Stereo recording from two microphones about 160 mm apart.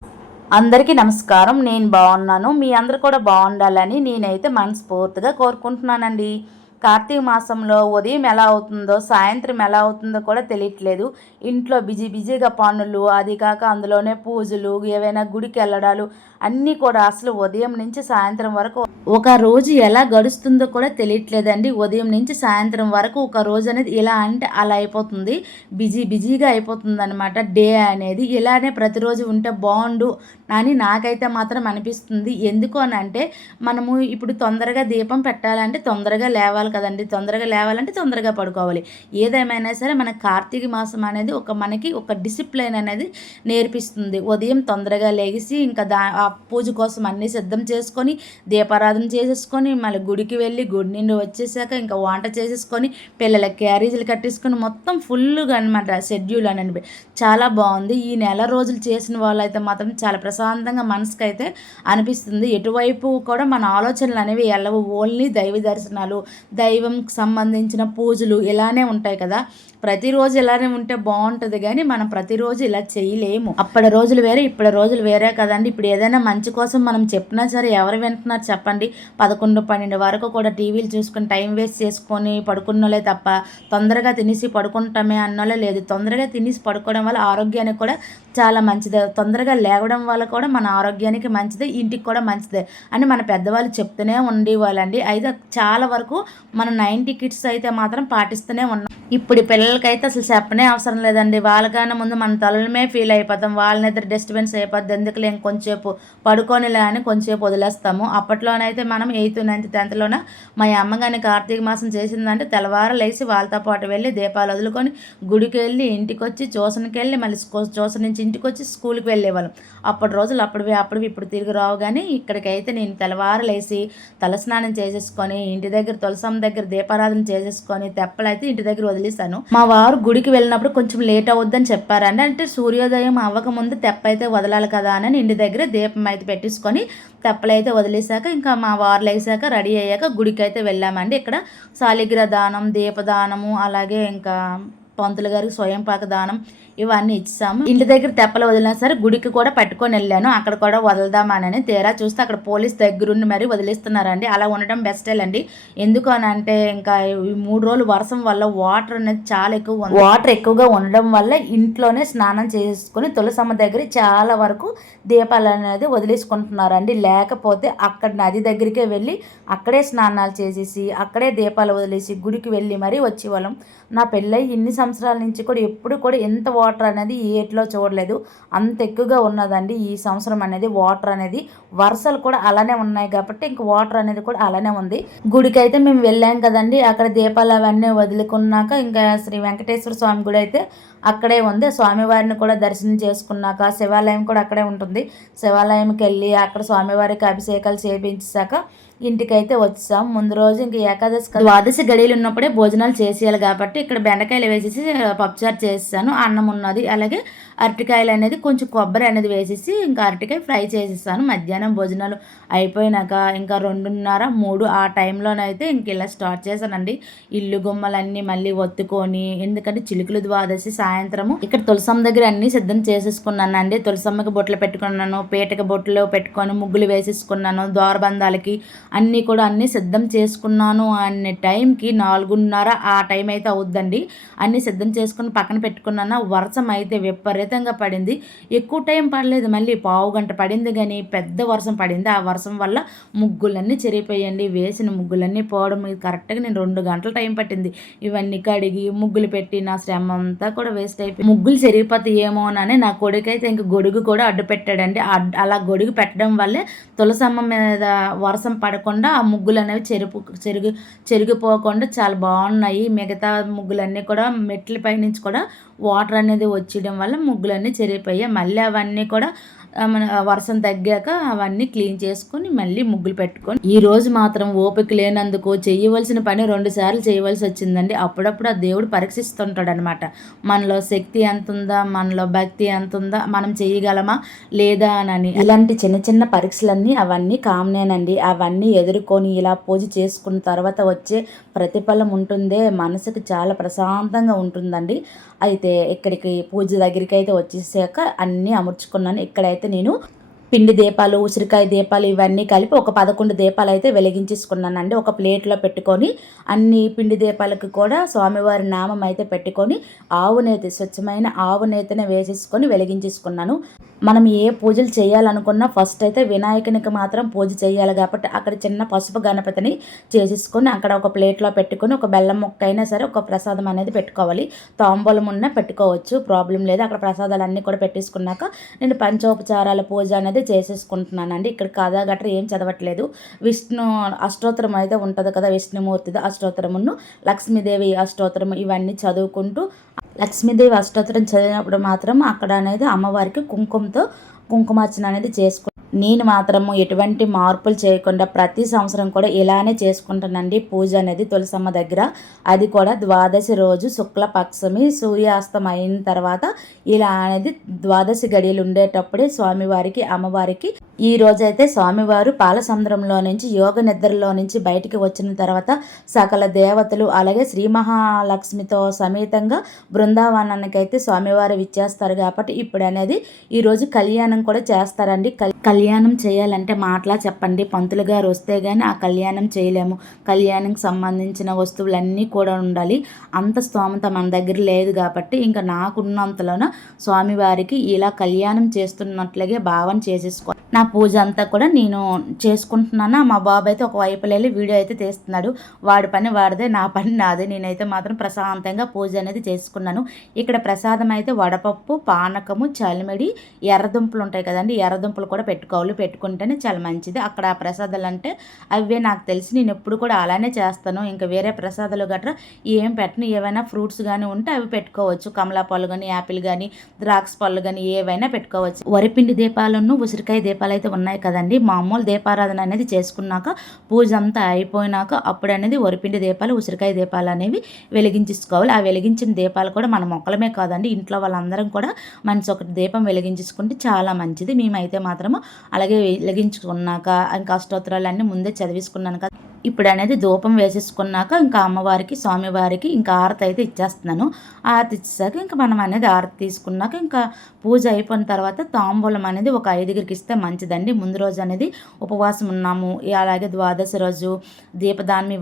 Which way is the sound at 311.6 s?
20° left (ahead or behind).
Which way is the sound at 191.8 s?
20° left (ahead or behind).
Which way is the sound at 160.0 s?
20° left (ahead or behind).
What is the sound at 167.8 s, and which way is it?
A woman's voice, 20° left (ahead or behind).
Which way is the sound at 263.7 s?
10° left (ahead or behind).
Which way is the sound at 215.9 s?
10° left (ahead or behind).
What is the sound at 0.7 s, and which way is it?
A woman's voice, 10° left (ahead or behind).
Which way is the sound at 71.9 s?
5° left (ahead or behind).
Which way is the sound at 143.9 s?
10° left (ahead or behind).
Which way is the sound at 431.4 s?
5° left (ahead or behind).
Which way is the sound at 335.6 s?
10° left (ahead or behind).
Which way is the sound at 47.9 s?
Centre (ahead or behind).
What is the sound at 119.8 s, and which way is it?
Speech, 10° left (ahead or behind).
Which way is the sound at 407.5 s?
5° left (ahead or behind).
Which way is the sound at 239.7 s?
10° left (ahead or behind).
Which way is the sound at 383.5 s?
10° left (ahead or behind).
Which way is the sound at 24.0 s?
10° left (ahead or behind).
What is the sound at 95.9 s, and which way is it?
A woman's voice, 5° left (ahead or behind).